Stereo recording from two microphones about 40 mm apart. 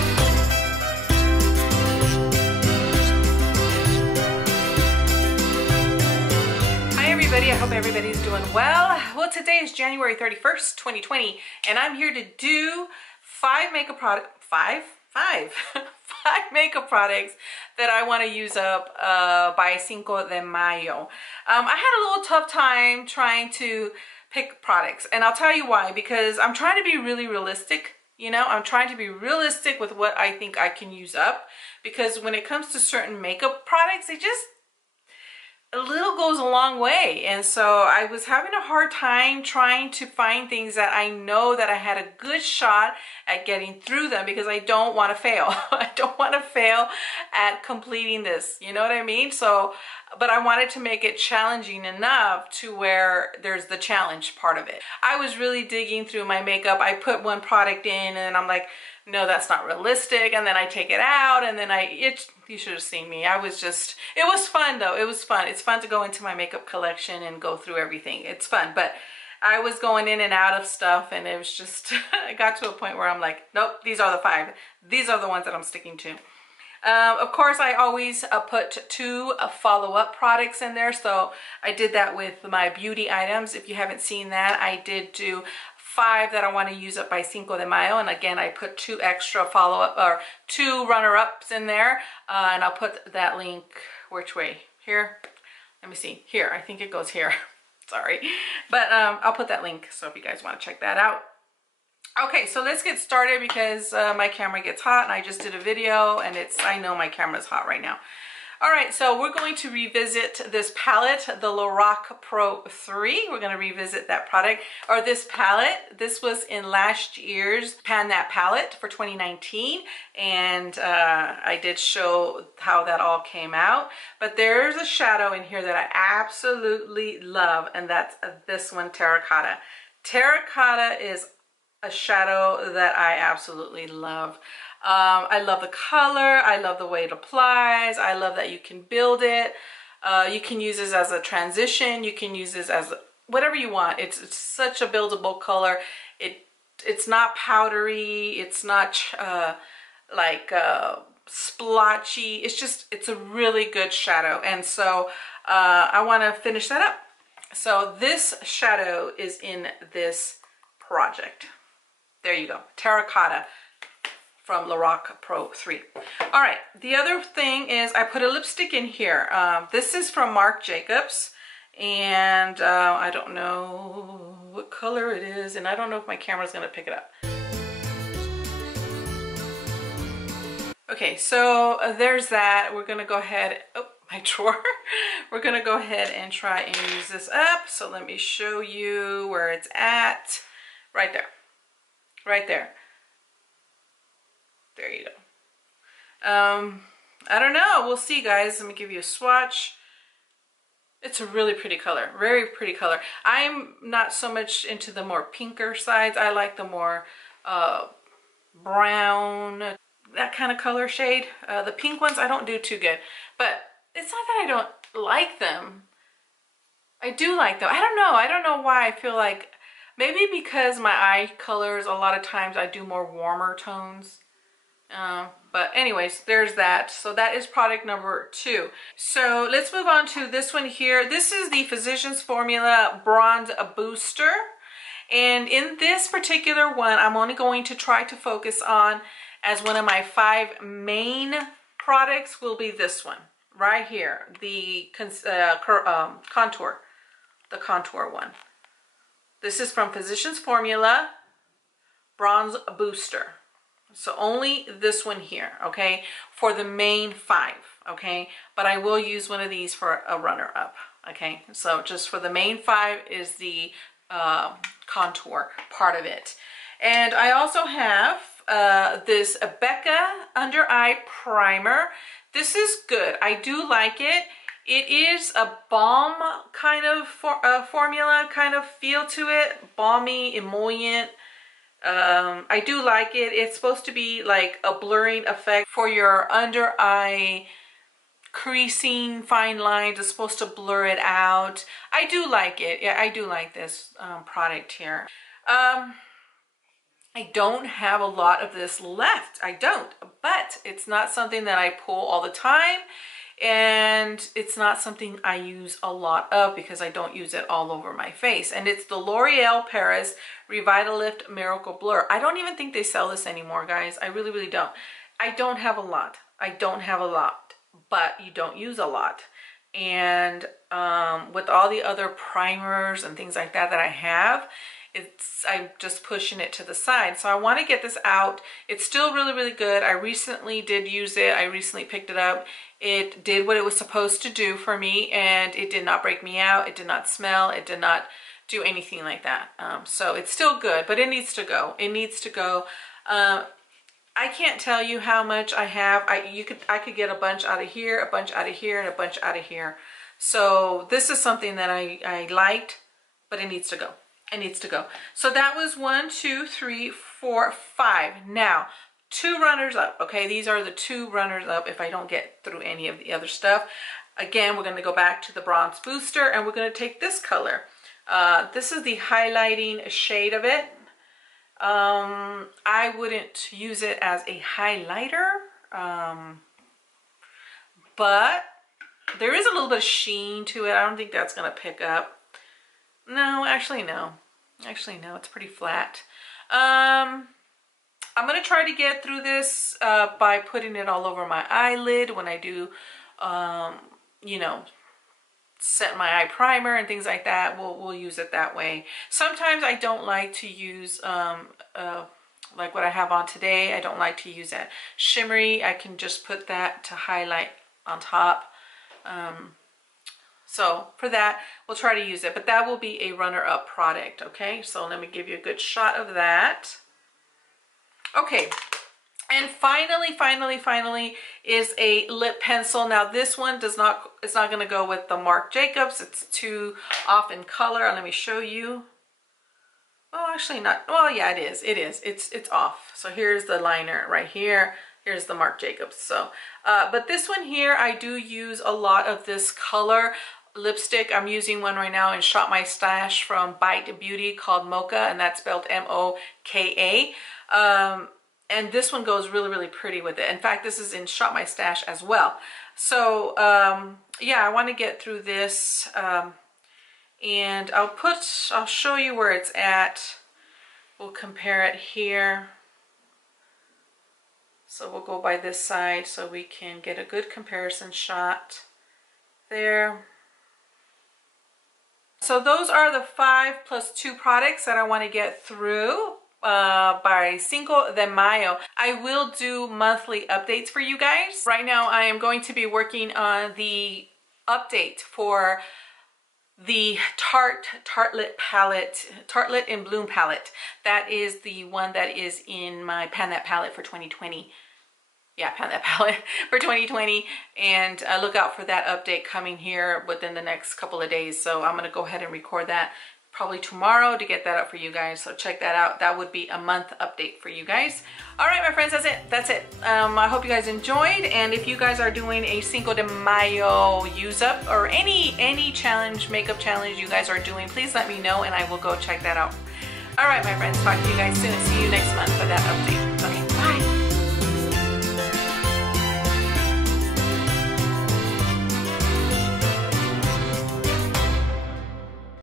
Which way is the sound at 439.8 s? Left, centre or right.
Centre.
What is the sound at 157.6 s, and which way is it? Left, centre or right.
Speech, centre.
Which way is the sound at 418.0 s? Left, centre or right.
Centre.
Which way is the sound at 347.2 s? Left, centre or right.
Centre.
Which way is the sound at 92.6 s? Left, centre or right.
Centre.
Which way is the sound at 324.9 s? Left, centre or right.
Centre.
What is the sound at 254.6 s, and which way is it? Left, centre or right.
Speech, centre.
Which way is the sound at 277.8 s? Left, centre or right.
Centre.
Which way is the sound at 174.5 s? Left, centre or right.
Centre.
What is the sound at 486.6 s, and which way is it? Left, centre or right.
A woman's voice, centre.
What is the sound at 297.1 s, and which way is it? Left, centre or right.
A woman's voice, centre.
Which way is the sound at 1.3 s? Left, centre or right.
Centre.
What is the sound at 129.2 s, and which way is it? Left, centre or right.
Speech, centre.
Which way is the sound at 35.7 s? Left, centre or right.
Centre.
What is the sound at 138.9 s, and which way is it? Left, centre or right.
Speech, centre.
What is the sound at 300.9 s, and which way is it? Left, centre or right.
Speech, centre.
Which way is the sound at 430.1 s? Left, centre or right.
Centre.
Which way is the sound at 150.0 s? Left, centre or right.
Centre.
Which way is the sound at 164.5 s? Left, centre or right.
Centre.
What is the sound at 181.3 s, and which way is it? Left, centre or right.
Speech, centre.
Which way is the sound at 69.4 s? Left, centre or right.
Centre.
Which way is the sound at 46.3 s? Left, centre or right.
Centre.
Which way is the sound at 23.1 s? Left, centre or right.
Centre.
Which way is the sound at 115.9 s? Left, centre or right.
Centre.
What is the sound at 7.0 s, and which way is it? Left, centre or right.
A woman's voice, centre.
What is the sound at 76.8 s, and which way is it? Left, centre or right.
Speech, centre.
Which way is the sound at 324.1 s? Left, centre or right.
Centre.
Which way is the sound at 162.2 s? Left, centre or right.
Centre.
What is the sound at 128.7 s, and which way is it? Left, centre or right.
Speech, centre.